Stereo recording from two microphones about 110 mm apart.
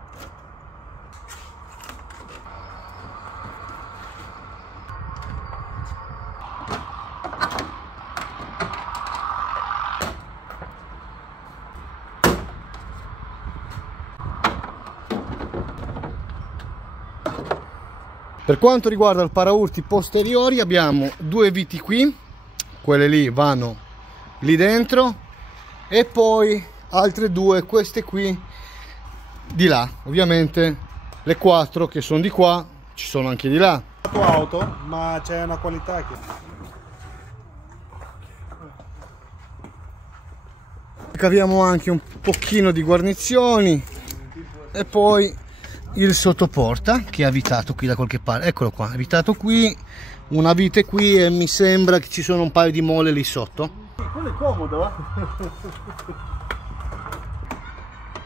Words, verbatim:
Per quanto riguarda il paraurti posteriori abbiamo due viti qui, quelle lì vanno lì dentro e poi altre due, queste qui di là. Ovviamente le quattro che sono di qua ci sono anche di là. Auto, ma c'è una qualità che... Caviamo anche un pochino di guarnizioni e poi il sottoporta che è avvitato qui da qualche parte, eccolo qua, avvitato qui, una vite qui e mi sembra che ci sono un paio di mole lì sotto. Quello è comodo, eh?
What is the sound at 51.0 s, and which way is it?
Speech, 35° left (ahead or behind).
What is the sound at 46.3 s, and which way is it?
Speech, 40° left (ahead or behind).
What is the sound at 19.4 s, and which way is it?
Speech, 20° left (ahead or behind).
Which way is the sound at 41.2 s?
15° left (ahead or behind).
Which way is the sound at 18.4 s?
10° left (ahead or behind).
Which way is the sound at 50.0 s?
5° left (ahead or behind).